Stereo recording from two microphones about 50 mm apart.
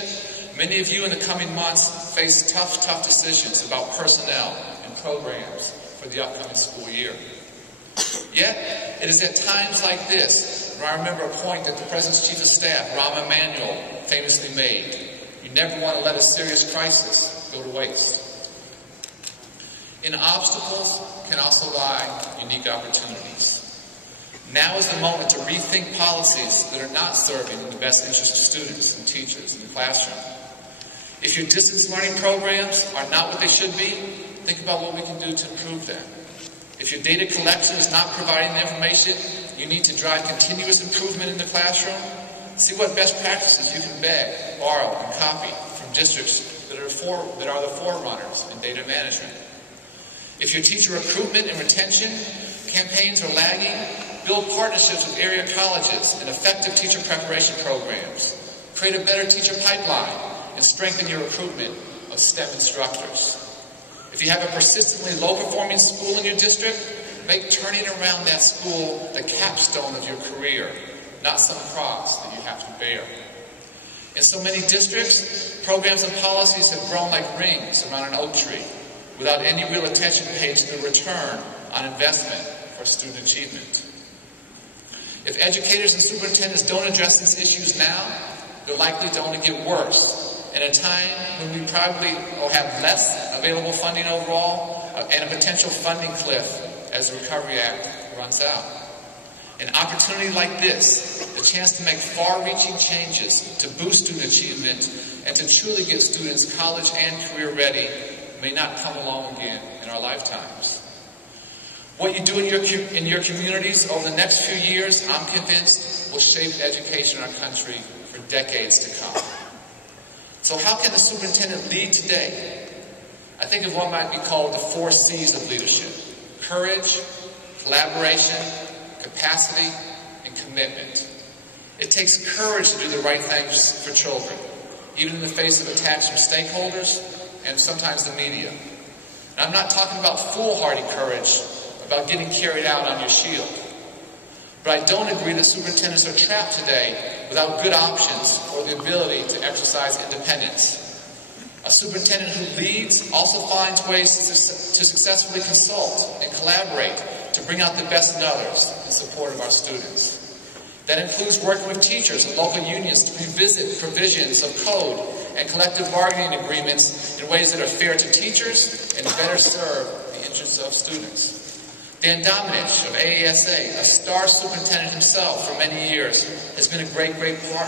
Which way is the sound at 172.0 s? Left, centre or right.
Right.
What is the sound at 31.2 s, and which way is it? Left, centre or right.
A man's voice, right.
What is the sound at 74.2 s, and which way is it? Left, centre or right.
A man's voice, right.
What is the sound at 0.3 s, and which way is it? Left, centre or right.
A man's voice, right.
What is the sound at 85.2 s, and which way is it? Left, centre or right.
A man's voice, right.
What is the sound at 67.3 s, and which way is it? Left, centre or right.
A man's voice, right.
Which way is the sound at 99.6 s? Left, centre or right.
Right.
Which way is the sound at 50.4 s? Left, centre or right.
Right.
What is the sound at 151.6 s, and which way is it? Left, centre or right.
A man's voice, right.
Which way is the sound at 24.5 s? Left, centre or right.
Right.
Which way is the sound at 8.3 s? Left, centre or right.
Right.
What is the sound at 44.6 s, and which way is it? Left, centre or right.
A man's voice, right.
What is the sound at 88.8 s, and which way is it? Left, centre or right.
A man's voice, right.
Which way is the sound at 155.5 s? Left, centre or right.
Right.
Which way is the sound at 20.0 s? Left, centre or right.
Right.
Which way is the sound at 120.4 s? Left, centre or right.
Right.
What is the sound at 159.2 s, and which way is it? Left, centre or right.
A man's voice, right.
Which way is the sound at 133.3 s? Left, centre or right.
Right.